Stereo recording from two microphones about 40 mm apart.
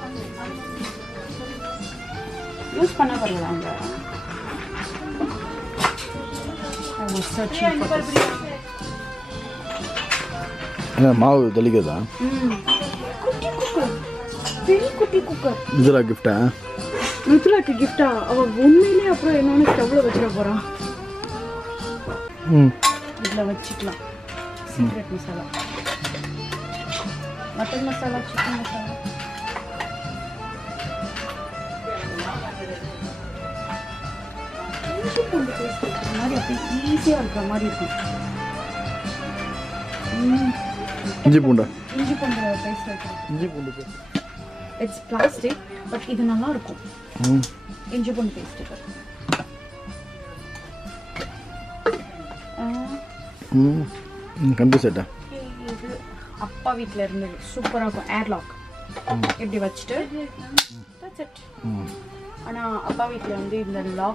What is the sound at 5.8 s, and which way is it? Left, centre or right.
Music, centre.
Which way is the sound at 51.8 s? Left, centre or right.
Centre.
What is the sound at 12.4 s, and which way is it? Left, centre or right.
Music, centre.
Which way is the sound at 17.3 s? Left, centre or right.
Left.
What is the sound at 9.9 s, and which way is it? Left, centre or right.
Music, centre.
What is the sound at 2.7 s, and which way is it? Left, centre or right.
Speech, centre.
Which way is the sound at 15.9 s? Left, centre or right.
Centre.